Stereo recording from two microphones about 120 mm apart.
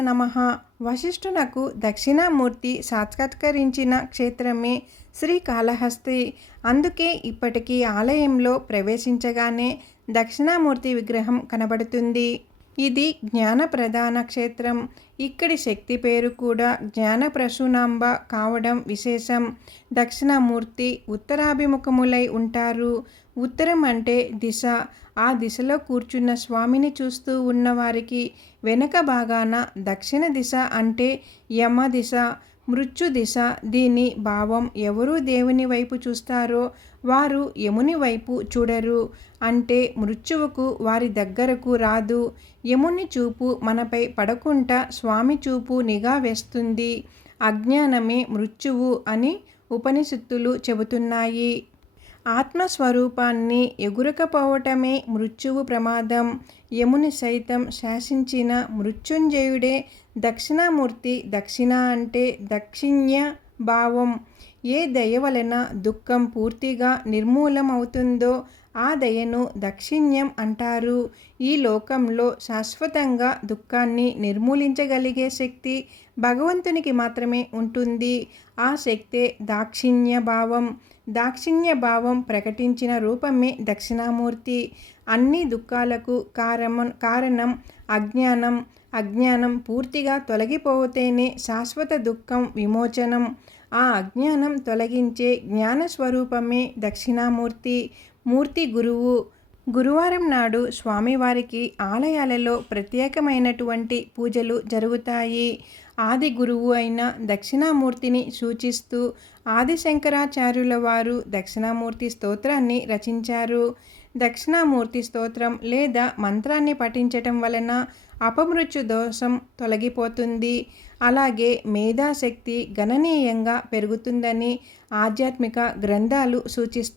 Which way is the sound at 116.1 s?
30° left (ahead or behind).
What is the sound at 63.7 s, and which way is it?
A woman's voice, 30° left (ahead or behind).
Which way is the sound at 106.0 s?
30° left (ahead or behind).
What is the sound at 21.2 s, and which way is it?
Speech, 30° left (ahead or behind).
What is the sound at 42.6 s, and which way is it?
Speech, 25° left (ahead or behind).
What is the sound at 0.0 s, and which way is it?
Speech, 25° left (ahead or behind).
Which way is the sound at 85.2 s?
25° left (ahead or behind).